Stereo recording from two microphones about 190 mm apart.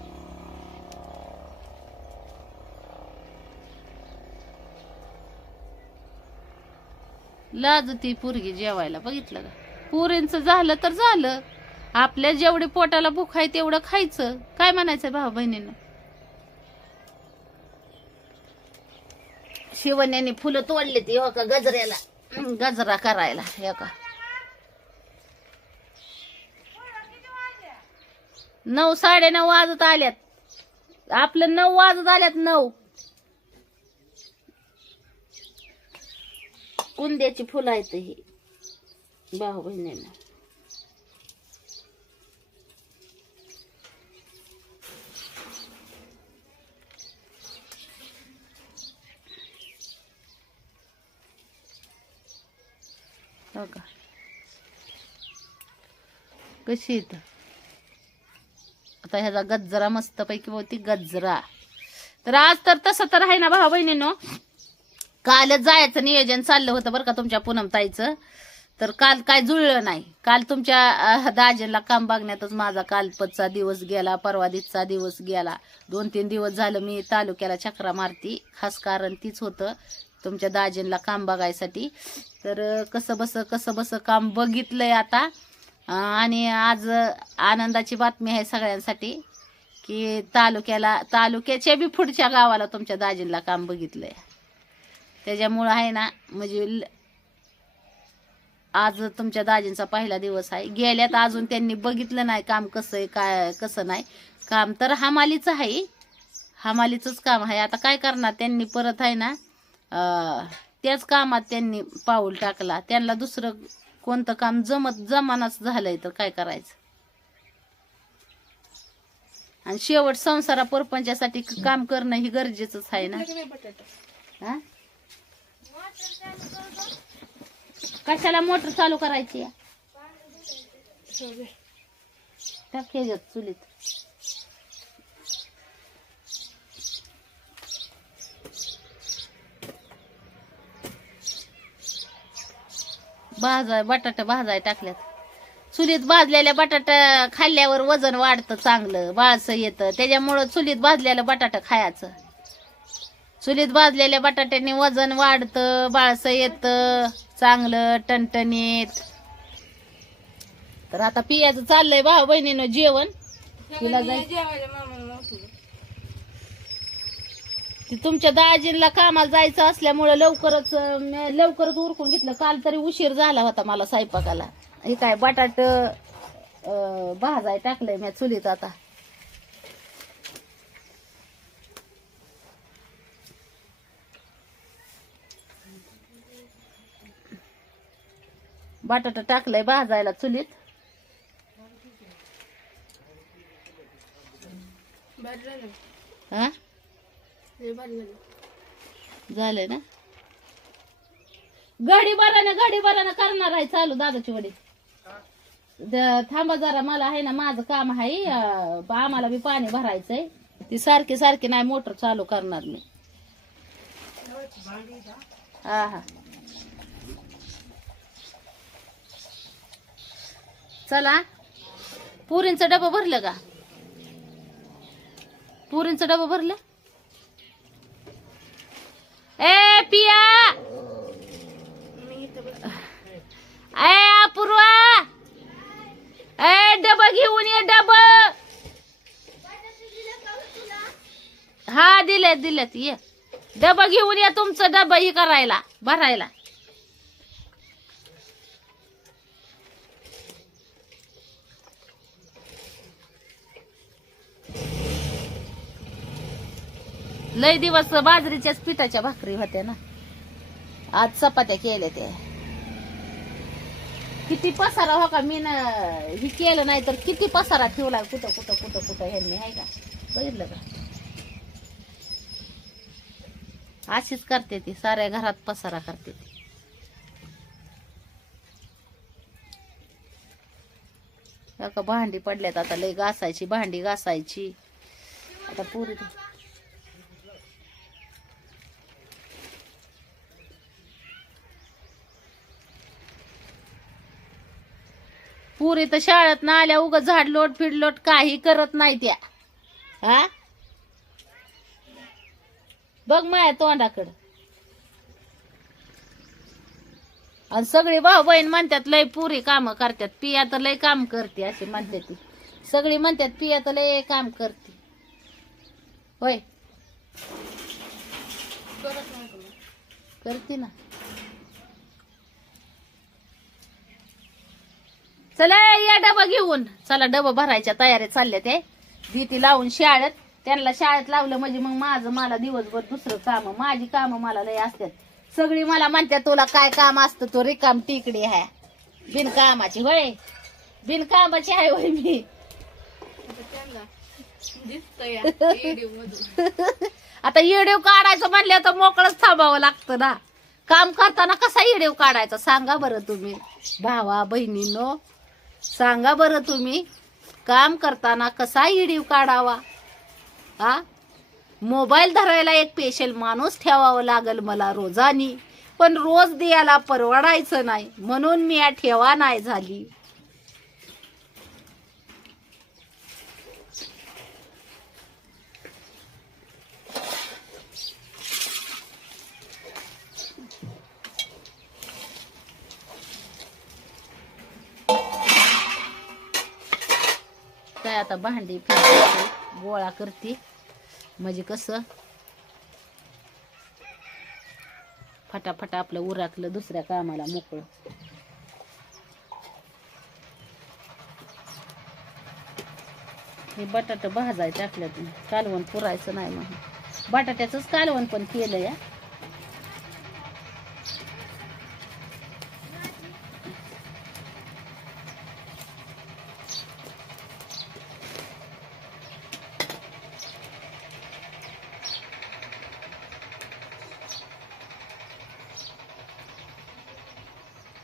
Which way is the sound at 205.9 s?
30° right (ahead or behind).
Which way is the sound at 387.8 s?
Centre (ahead or behind).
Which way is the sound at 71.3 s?
Centre (ahead or behind).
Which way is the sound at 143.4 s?
Centre (ahead or behind).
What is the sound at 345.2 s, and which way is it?
Speech, 30° right (ahead or behind).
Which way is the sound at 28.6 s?
5° right (ahead or behind).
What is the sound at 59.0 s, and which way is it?
A woman's voice, 5° right (ahead or behind).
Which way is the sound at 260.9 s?
20° left (ahead or behind).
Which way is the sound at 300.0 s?
35° right (ahead or behind).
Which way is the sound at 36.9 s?
10° left (ahead or behind).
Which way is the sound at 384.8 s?
35° right (ahead or behind).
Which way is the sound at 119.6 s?
5° left (ahead or behind).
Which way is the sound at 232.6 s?
10° right (ahead or behind).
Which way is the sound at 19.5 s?
10° right (ahead or behind).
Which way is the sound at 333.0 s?
Centre (ahead or behind).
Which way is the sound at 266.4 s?
25° left (ahead or behind).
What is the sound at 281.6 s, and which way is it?
Speech, 15° right (ahead or behind).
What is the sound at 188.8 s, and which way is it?
Speech, 15° right (ahead or behind).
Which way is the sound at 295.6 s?
5° right (ahead or behind).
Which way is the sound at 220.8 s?
15° right (ahead or behind).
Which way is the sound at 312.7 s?
25° left (ahead or behind).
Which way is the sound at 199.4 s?
35° right (ahead or behind).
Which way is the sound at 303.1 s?
35° right (ahead or behind).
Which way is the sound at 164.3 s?
25° left (ahead or behind).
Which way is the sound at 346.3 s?
Centre (ahead or behind).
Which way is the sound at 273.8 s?
10° left (ahead or behind).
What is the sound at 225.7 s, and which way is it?
A woman's voice, 5° right (ahead or behind).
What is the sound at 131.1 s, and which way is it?
Speech, 40° left (ahead or behind).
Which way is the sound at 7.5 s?
5° right (ahead or behind).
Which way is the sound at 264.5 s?
15° left (ahead or behind).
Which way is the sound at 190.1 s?
15° right (ahead or behind).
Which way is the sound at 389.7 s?
5° right (ahead or behind).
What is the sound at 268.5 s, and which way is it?
Speech, 5° right (ahead or behind).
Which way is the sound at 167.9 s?
35° right (ahead or behind).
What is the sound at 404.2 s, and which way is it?
Speech, centre (ahead or behind).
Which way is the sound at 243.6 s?
Centre (ahead or behind).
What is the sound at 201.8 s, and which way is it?
Speech, 35° right (ahead or behind).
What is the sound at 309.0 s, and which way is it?
A woman's voice, centre (ahead or behind).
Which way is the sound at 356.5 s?
Centre (ahead or behind).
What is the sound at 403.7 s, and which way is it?
Speech, centre (ahead or behind).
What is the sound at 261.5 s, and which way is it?
Speech, 20° left (ahead or behind).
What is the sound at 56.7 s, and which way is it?
A woman's voice, 5° right (ahead or behind).